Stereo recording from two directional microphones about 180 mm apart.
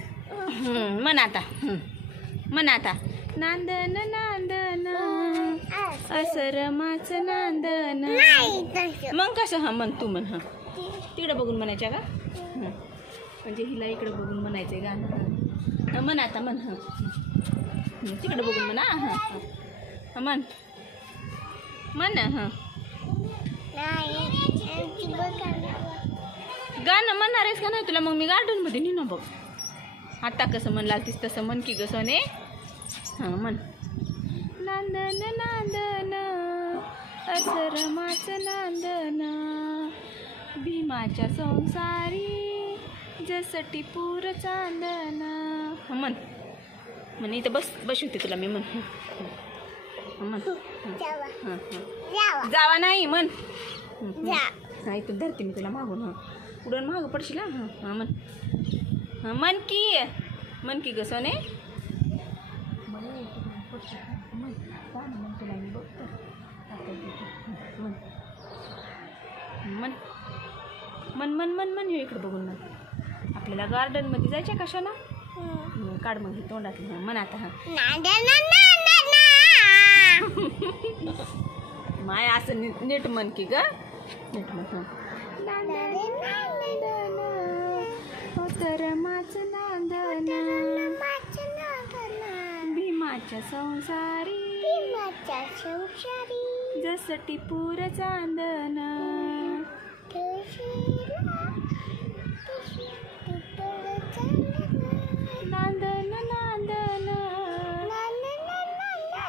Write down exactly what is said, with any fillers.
म्हण आता म्हण आता नांदन नांदन आश्रमाचं नांदन. मग कसं हां म्हण तू म्हण. हां तिकडं बघून म्हणायच्या का म्हणजे हिला इकडं बघून म्हणायचं आहे गाणं. म्हण आता म्हण. हां तिकडं बघून म्हणा. हां हां म्हण म्हण. हां गाणं म्हणणार आहेस का नाही तुला मग मी गार्डनमध्ये नेऊ बघ. आता कसं म्हण लागतीस तसं म्हण की ग सोने. हां म्हण नांदन नांदन आश्रमाचं नांदन भीमाच्या संसारी जसं टिपूर चांदन. म्हण म्हण इथं बस बसवते तुला मी. म्हण म्हण. हां हां जावा नाही म्हण. हां इथून धरते मी तुला मागून. हां पुढून मागं पडशील. हां हां म्हण. हां म्हण की म्हण की ग सोने. तुला मी बघतो म्हण म्हण म्हण म्हण म्हण म्हण इकडं बघून ना. आपल्याला गार्डनमध्ये जायचं कशा ना. काढ मग ही तोंडातली. म्हण आता. हां माय असं नीट म्हण की ग नीट म्हण. आश्रमाचं नांदन भीमाच्या संसारी जसं टिपूर चांदन. नांदन नांदन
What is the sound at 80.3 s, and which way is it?
A woman's voice, 10° left (ahead or behind).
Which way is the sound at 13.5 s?
40° left (ahead or behind).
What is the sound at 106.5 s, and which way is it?
Humming, 10° left (ahead or behind).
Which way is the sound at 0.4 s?
10° left (ahead or behind).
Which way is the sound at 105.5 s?
10° left (ahead or behind).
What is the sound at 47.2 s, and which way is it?
A woman's voice, centre (ahead or behind).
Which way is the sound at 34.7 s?
5° left (ahead or behind).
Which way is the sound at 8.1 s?
10° right (ahead or behind).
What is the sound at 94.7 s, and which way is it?
A child's voice, centre (ahead or behind).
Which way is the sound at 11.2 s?
30° left (ahead or behind).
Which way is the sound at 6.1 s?
5° left (ahead or behind).